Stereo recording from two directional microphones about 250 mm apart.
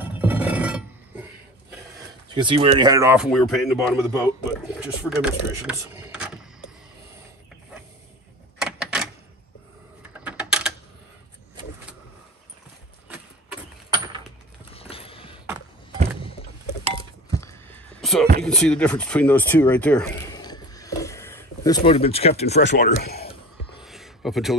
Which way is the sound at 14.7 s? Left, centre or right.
Left.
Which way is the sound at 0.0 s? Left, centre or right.
Centre.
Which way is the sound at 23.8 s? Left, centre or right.
Centre.